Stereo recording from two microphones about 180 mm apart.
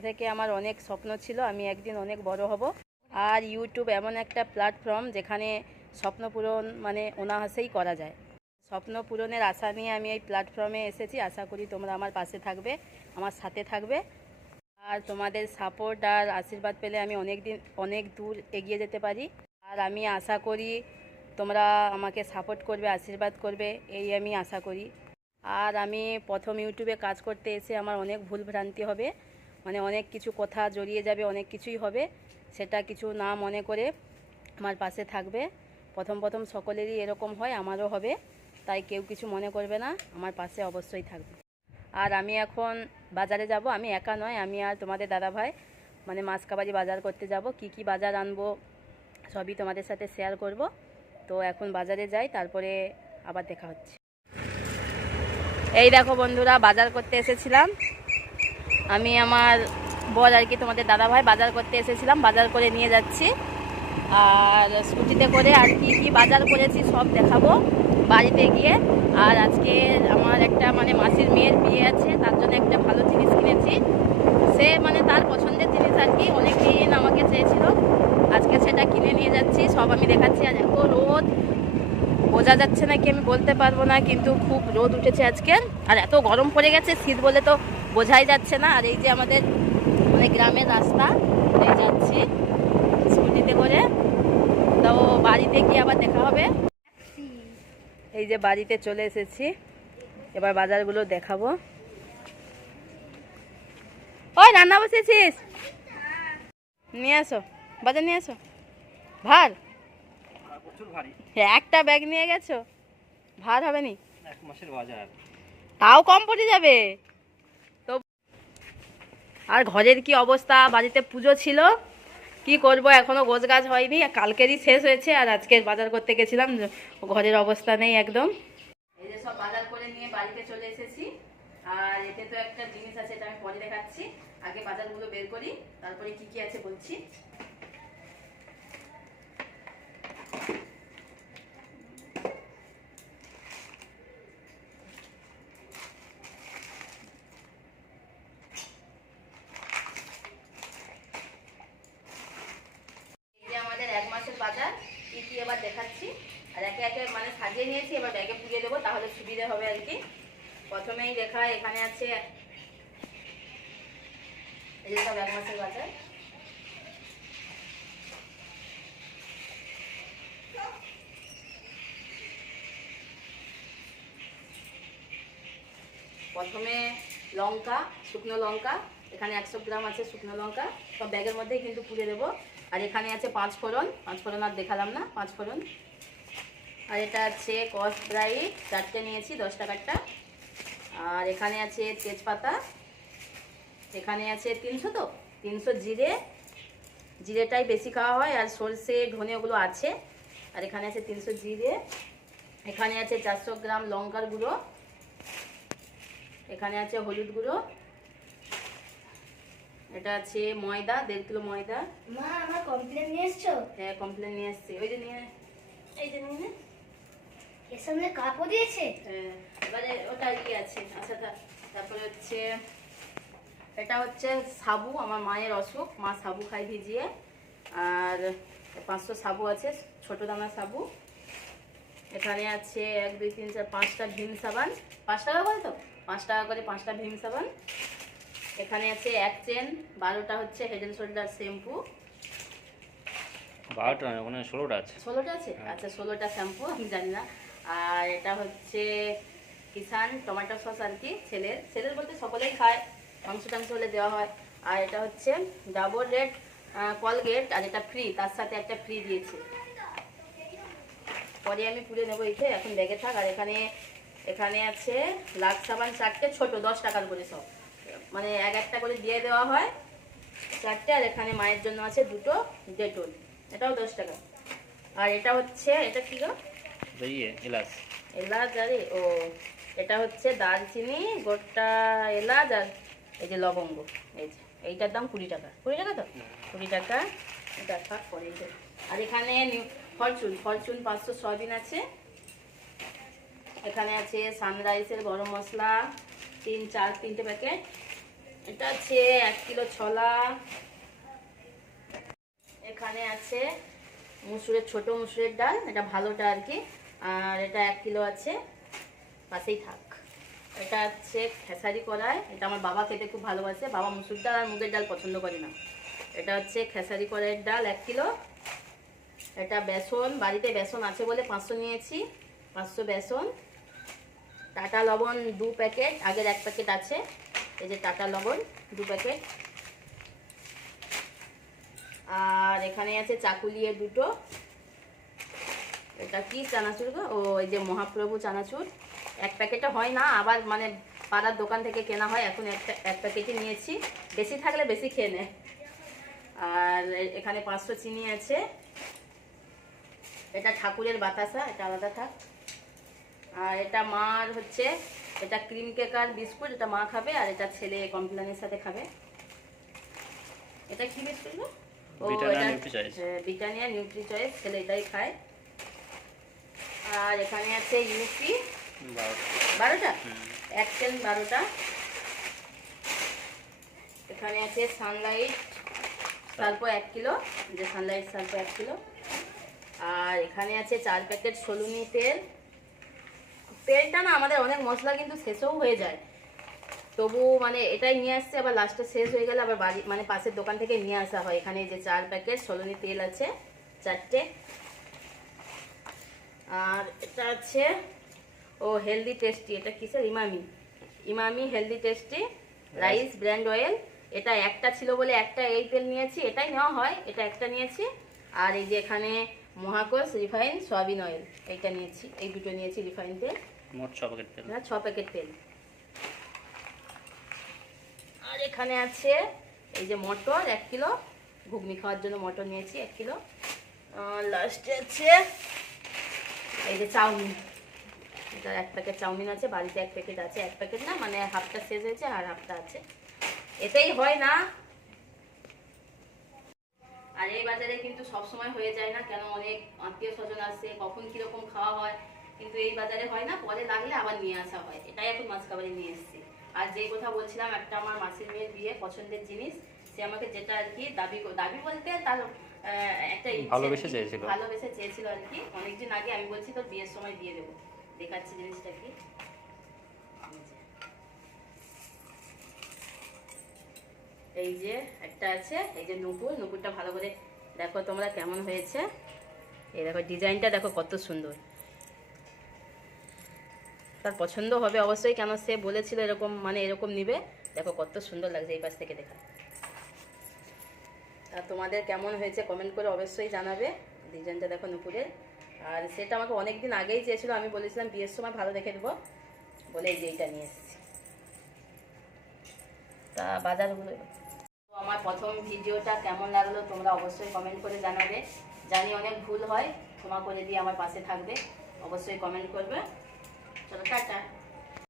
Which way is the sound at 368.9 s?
5° right (ahead or behind).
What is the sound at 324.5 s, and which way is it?
A woman's voice, 15° left (ahead or behind).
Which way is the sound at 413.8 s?
Centre (ahead or behind).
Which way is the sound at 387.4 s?
20° left (ahead or behind).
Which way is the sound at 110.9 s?
Centre (ahead or behind).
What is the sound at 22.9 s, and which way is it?
A woman's voice, 5° right (ahead or behind).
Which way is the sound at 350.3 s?
15° left (ahead or behind).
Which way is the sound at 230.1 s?
15° left (ahead or behind).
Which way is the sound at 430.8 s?
5° left (ahead or behind).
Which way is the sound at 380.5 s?
15° left (ahead or behind).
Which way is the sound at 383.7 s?
10° left (ahead or behind).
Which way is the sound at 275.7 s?
5° left (ahead or behind).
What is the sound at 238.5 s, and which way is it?
A woman's voice, 10° left (ahead or behind).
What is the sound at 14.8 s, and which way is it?
A woman's voice, 5° right (ahead or behind).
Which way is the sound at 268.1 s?
15° left (ahead or behind).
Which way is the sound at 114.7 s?
5° left (ahead or behind).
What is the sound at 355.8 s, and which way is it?
Speech, 10° left (ahead or behind).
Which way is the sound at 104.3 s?
Centre (ahead or behind).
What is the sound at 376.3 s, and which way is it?
Speech, centre (ahead or behind).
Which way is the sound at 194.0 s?
5° left (ahead or behind).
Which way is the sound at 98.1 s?
5° right (ahead or behind).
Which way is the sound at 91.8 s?
25° right (ahead or behind).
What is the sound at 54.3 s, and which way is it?
Vehicle, 90° right.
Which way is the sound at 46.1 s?
5° right (ahead or behind).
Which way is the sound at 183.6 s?
Centre (ahead or behind).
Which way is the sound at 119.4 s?
5° right (ahead or behind).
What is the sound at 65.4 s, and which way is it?
Speech, 15° right (ahead or behind).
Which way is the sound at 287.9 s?
20° left (ahead or behind).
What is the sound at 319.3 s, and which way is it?
A woman's voice, 20° left (ahead or behind).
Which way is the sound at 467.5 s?
Centre (ahead or behind).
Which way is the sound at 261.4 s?
10° left (ahead or behind).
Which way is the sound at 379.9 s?
5° left (ahead or behind).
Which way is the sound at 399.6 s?
15° left (ahead or behind).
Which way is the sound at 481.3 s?
5° right (ahead or behind).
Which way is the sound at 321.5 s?
15° left (ahead or behind).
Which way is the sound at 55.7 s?
5° right (ahead or behind).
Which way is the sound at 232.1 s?
Centre (ahead or behind).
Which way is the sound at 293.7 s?
15° left (ahead or behind).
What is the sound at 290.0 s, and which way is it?
Speech, 10° left (ahead or behind).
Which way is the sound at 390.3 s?
15° left (ahead or behind).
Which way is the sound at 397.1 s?
25° left (ahead or behind).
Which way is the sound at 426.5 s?
5° left (ahead or behind).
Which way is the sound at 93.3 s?
10° right (ahead or behind).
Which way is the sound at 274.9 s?
15° left (ahead or behind).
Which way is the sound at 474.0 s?
Centre (ahead or behind).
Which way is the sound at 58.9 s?
5° right (ahead or behind).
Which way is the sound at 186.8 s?
5° left (ahead or behind).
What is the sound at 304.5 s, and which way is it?
A woman's voice, 5° left (ahead or behind).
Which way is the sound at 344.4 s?
Centre (ahead or behind).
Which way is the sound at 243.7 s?
5° left (ahead or behind).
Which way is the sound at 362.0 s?
Centre (ahead or behind).